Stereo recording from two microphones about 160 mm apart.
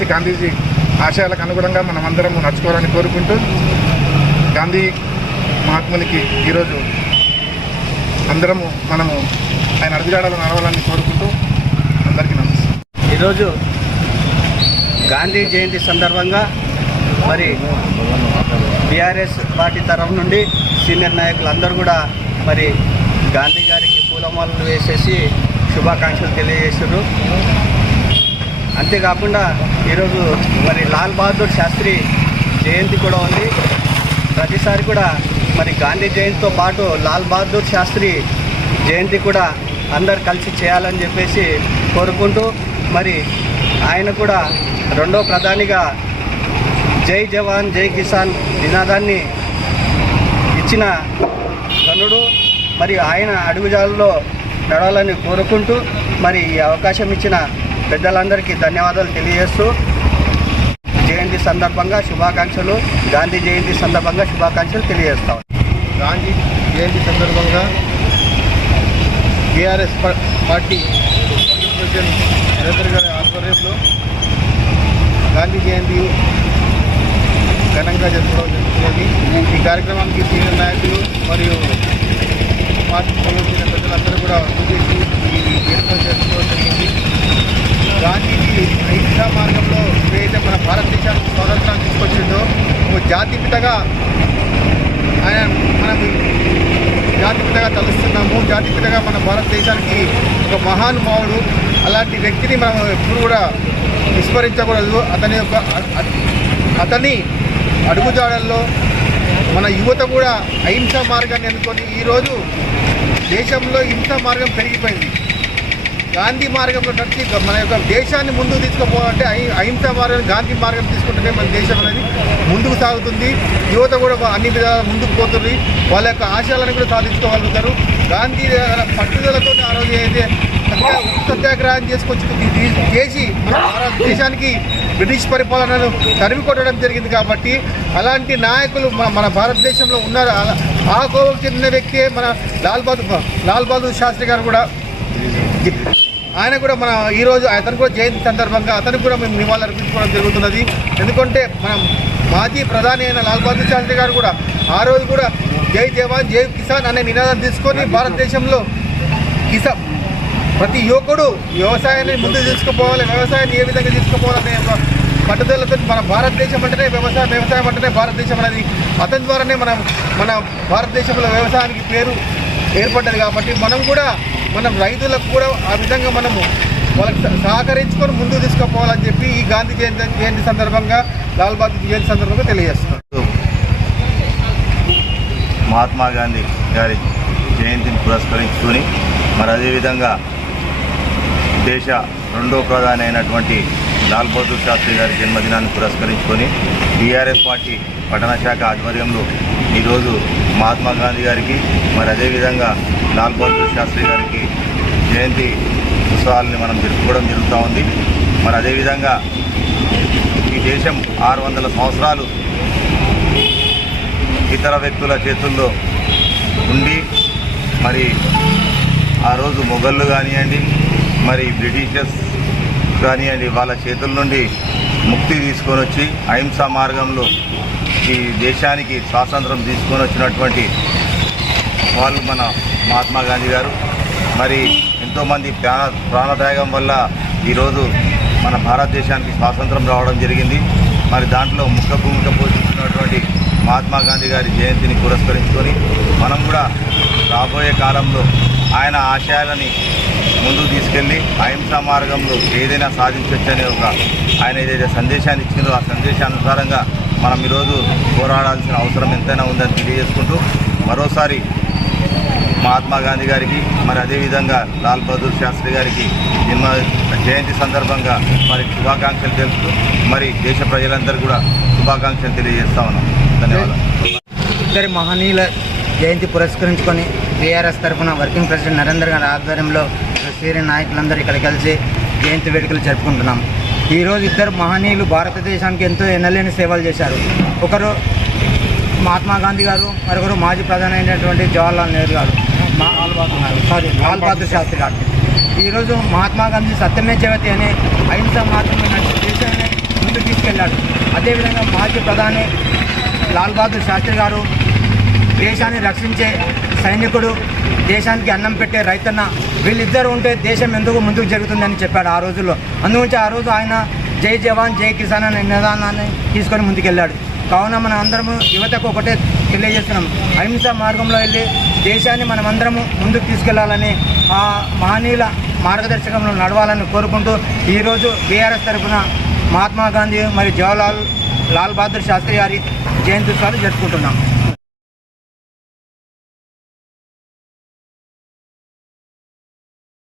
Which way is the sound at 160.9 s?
Centre (ahead or behind).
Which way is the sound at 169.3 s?
Centre (ahead or behind).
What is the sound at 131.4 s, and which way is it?
Speech, centre (ahead or behind).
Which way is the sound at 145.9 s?
20° right (ahead or behind).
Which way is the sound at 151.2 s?
Centre (ahead or behind).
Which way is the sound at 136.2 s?
Centre (ahead or behind).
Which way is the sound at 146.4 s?
Centre (ahead or behind).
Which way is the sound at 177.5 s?
Centre (ahead or behind).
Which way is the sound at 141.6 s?
Centre (ahead or behind).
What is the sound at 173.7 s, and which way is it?
Speech, 5° right (ahead or behind).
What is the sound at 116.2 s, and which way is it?
Speech, centre (ahead or behind).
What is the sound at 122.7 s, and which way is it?
Speech, centre (ahead or behind).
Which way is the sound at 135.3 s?
Centre (ahead or behind).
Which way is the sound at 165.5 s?
Centre (ahead or behind).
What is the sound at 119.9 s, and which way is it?
Speech, centre (ahead or behind).